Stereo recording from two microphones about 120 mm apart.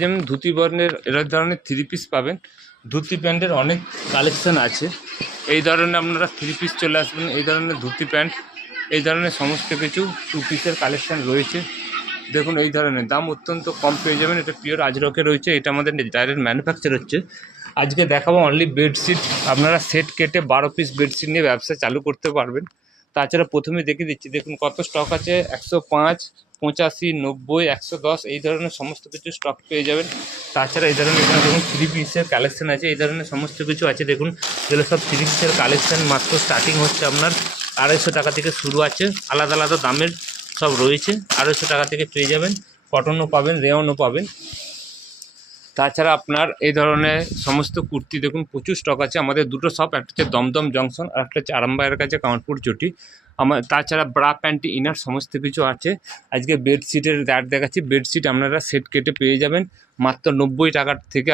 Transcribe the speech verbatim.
যেমন ধুতি বর্ণের এরা ধরনের থ্রি পিস পাবেন। ধুতি প্যান্টের অনেক কালেকশান আছে। এই ধরনের আপনারা থ্রি পিস চলে আসবেন, এই ধরনের ধুতি প্যান্ট, এই ধরনের সমস্ত কিছু টু পিসের কালেকশান রয়েছে। দেখুন এই ধরনের দাম অত্যন্ত কম পেয়ে যাবেন। এটা পিওর আজরকে রয়েছে, এটা আমাদের ডাইরেক্ট ম্যানুফ্যাকচার হচ্ছে। আজকে দেখাবো অনলি বেডশিট। আপনারা সেট কেটে বারো পিস বেডশিট নিয়ে ব্যবসা চালু করতে পারবেন। তাছাড়া প্রথমে দেখে দিচ্ছি, দেখুন কত স্টক আছে। একশো পাঁচ, পঁচাশি, নব্বই, একশো দশ এই ধরনের সমস্ত কিছু স্টক পেয়ে যাবেন। তাছাড়া এই ধরনের এখানে দেখুন থ্রি পিসের কালেকশান আছে, এই ধরনের সমস্ত কিছু আছে। দেখুন যেগুলো সব থ্রি পিসের কালেকশান, মাত্র স্টার্টিং হচ্ছে আপনার আড়াইশো টাকা থেকে শুরু আছে। আলাদা আলাদা দামের সব রয়েছে, আড়াইশো টাকা থেকে পেয়ে যাবেন। কটনও পাবেন, রেয়নও পাবেন। তাছাড়া আপনার এই ধরনের সমস্ত কুর্তি দেখুন প্রচুর স্টক আছে। আমাদের দুটো শপ, একটা হচ্ছে দমদম জংশন আর একটা হচ্ছে আরামবাগের কাছে কামারপুর চটি। আমার তাছাড়া ব্রা প্যান্টি ইনার সমস্ত কিছু আছে। আজকে বেডশিটের দাঁড় দেখাচ্ছি। বেডশিট আপনারা সেট কেটে পেয়ে যাবেন মাত্র নব্বই টাকার থেকে।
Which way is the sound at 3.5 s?
40° left (ahead or behind).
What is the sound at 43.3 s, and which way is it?
Speech, 30° right (ahead or behind).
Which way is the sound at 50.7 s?
25° left (ahead or behind).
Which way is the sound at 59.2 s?
35° right (ahead or behind).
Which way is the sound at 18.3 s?
15° right (ahead or behind).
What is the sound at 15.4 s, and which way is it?
Speech, 10° right (ahead or behind).